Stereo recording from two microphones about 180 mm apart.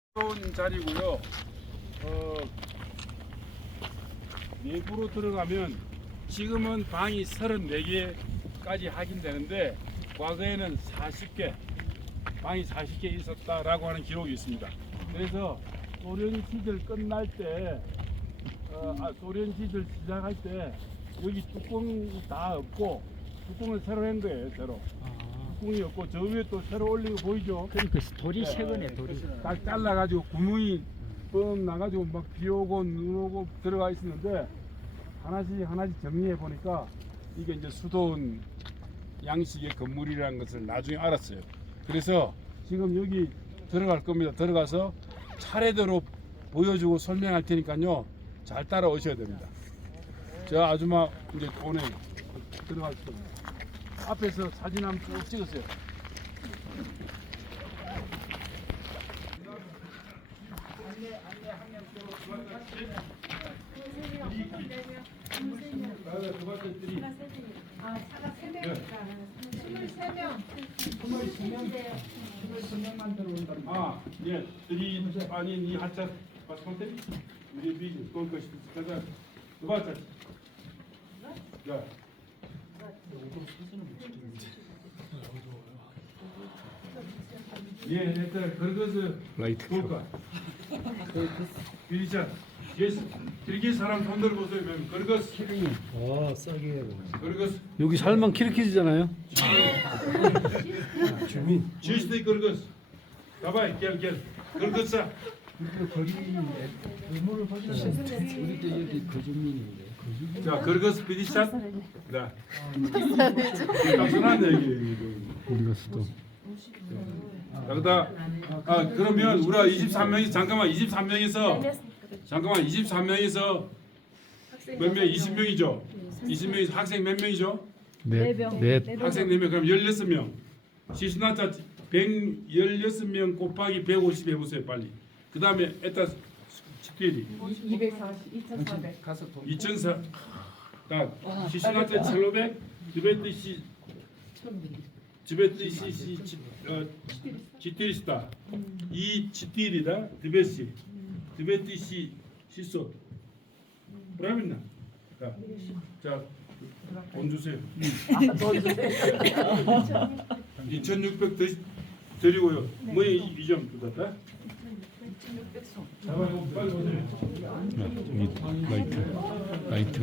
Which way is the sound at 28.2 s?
55° left (ahead or behind).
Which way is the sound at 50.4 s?
30° right (ahead or behind).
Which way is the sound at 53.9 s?
15° right (ahead or behind).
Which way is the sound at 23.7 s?
10° right (ahead or behind).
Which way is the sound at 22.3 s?
10° right (ahead or behind).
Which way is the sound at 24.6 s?
25° right (ahead or behind).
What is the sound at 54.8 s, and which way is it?
Speech, 20° right (ahead or behind).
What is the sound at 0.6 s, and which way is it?
Speech, 10° right (ahead or behind).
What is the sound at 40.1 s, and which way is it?
Speech, 45° right (ahead or behind).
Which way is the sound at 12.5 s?
10° right (ahead or behind).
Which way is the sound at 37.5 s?
20° right (ahead or behind).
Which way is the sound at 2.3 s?
25° right (ahead or behind).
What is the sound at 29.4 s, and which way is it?
Speech, 15° right (ahead or behind).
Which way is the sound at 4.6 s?
5° right (ahead or behind).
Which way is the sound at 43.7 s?
35° right (ahead or behind).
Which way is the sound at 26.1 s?
10° right (ahead or behind).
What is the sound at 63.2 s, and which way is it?
Tap, 5° right (ahead or behind).